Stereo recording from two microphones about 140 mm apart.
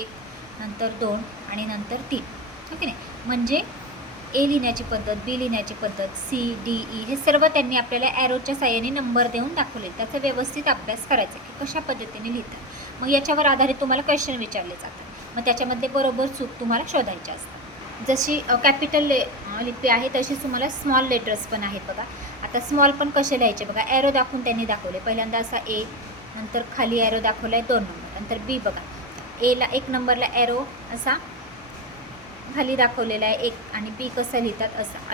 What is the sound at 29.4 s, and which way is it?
Speech, 90° right.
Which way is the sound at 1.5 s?
85° right.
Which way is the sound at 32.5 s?
90° right.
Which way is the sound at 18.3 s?
75° right (ahead or behind).